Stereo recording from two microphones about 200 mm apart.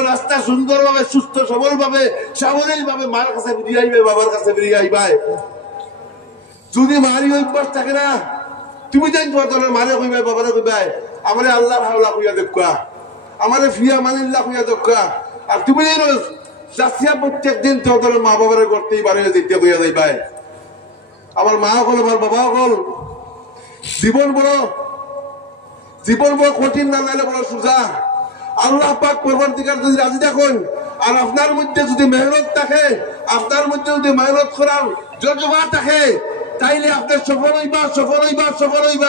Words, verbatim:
রাস্তা সুন্দরভাবে সুস্থ সবলভাবে সাবলীলভাবে মার কাছে ফিরে আইবে, বাবার কাছে ফিরে আইবাই। যদি মারি অভ্যাস থাকে না, তুমি যেন তোমার মারে কইবাই, বাবারে কইবাই আমারে আল্লাহর হাওলা কইয়া দেখা, আমারে ফিয়া মানিল্লাহ কইয়া দেখা। আর তুমি যেন যাচ্ছিয়া প্রত্যেক দিন তোমার মা বাবারে করতেই পারে যেতে কইয়া যাইবাই। আমার মা হল, আমার বাবা হল, জীবন বড় জীবন বড় কঠিন না, নাইলে বড় সোজা। আল্লাহ পাক পরবর্তীকার যদি রাজি থাকুন আর আপনার মধ্যে যদি মেহনত থাকে, আপনার মধ্যে যদি মেহনত করার জজবা থাকে, তাইলে আপনার সফল হইবা, সফল হইবা, সফল হইবা।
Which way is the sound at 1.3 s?
50° left (ahead or behind).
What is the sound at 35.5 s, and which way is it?
A man's voice, 55° left (ahead or behind).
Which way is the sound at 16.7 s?
55° left (ahead or behind).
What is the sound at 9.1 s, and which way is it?
A man's voice, 50° left (ahead or behind).